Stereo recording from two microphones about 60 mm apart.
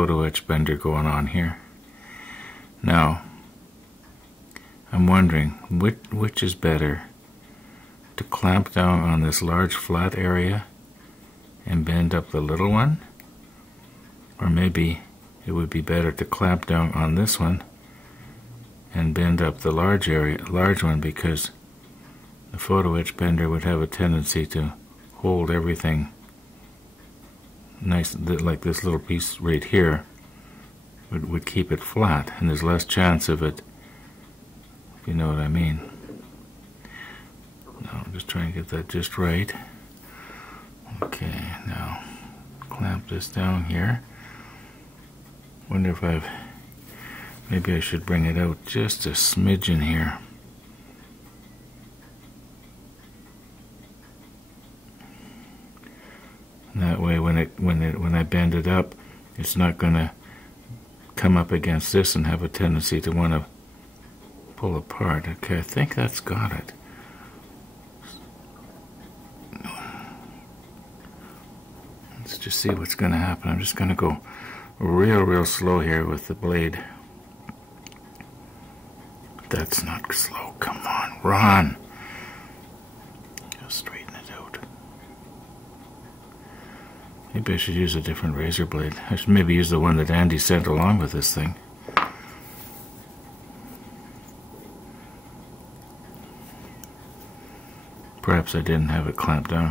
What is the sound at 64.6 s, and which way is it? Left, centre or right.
Speech, centre.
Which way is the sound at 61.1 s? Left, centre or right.
Centre.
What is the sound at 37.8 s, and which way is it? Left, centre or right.
Speech, left.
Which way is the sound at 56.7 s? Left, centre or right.
Centre.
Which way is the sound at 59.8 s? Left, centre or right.
Centre.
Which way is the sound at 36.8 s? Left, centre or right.
Left.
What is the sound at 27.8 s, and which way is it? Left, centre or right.
Speech, left.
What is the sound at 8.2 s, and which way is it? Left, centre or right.
Speech, left.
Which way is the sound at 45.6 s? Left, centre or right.
Centre.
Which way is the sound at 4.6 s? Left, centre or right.
Left.